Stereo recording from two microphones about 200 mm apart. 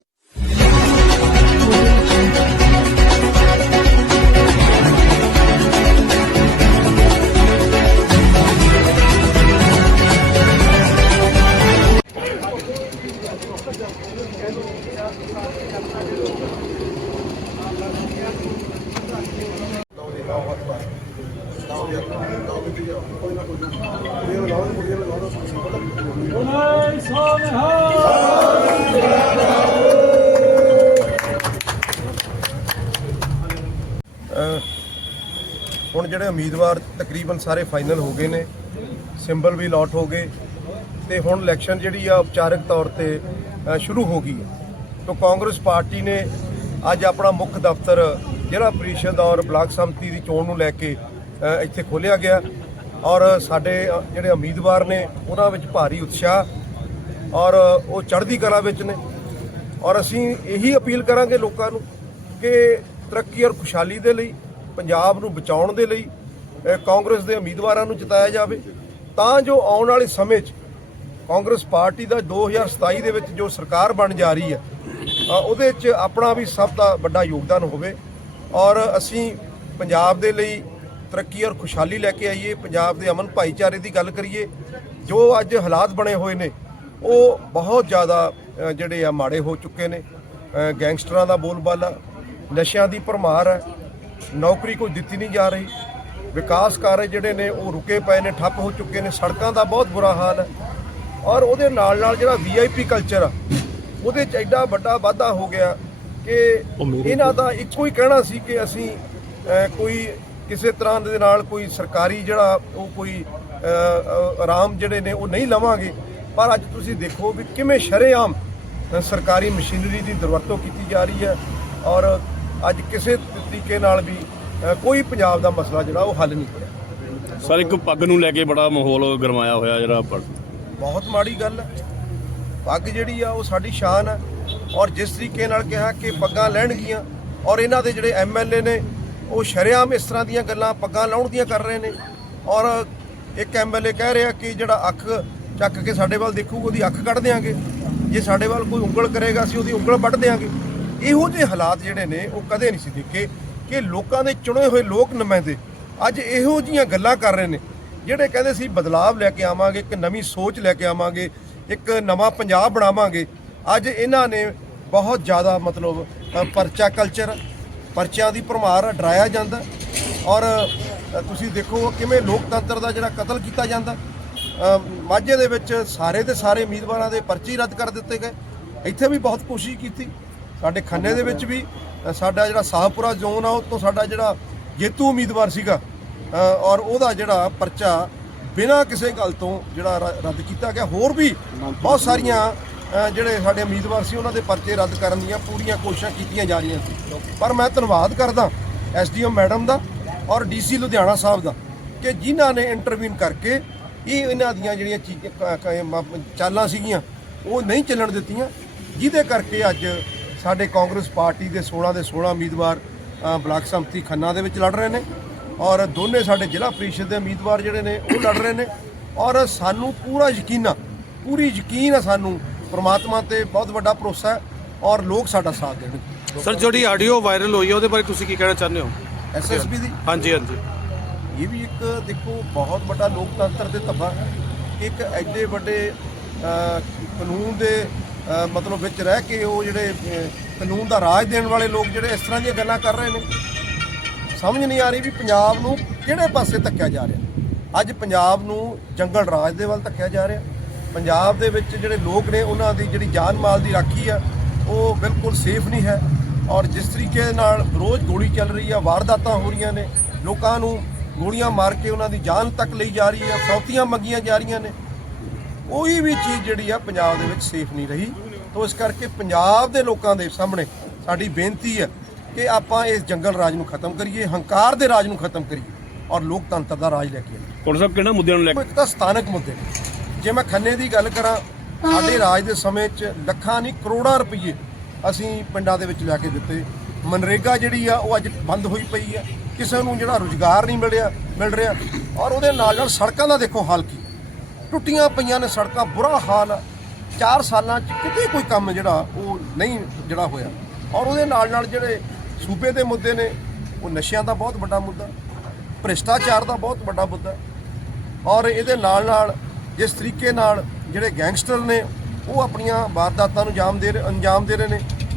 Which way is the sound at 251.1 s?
5° left (ahead or behind).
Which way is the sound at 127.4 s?
40° left (ahead or behind).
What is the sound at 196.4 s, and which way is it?
Speech, centre (ahead or behind).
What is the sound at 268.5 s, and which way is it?
Speech, 5° left (ahead or behind).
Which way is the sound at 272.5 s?
Centre (ahead or behind).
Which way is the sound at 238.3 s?
Centre (ahead or behind).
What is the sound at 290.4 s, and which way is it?
A man's voice, centre (ahead or behind).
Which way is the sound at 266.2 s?
Centre (ahead or behind).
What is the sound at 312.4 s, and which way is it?
A man's voice, centre (ahead or behind).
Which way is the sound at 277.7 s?
50° left (ahead or behind).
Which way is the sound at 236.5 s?
Centre (ahead or behind).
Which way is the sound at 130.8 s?
Centre (ahead or behind).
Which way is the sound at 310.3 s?
10° left (ahead or behind).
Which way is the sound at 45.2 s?
10° left (ahead or behind).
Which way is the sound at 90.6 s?
5° left (ahead or behind).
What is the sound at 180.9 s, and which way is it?
Speech, centre (ahead or behind).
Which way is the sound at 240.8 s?
5° left (ahead or behind).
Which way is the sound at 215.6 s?
Centre (ahead or behind).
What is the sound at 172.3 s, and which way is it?
A man's voice, centre (ahead or behind).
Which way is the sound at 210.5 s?
Centre (ahead or behind).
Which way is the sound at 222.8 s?
Centre (ahead or behind).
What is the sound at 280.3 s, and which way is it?
A man's voice, centre (ahead or behind).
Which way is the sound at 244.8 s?
5° left (ahead or behind).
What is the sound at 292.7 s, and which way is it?
A man's voice, centre (ahead or behind).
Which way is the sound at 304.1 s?
5° left (ahead or behind).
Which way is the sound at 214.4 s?
10° right (ahead or behind).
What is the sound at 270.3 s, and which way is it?
A man's voice, centre (ahead or behind).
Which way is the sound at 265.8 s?
15° right (ahead or behind).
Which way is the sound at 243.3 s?
45° left (ahead or behind).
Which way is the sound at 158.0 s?
Centre (ahead or behind).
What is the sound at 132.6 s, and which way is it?
Speech, centre (ahead or behind).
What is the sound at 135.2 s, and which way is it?
Speech, centre (ahead or behind).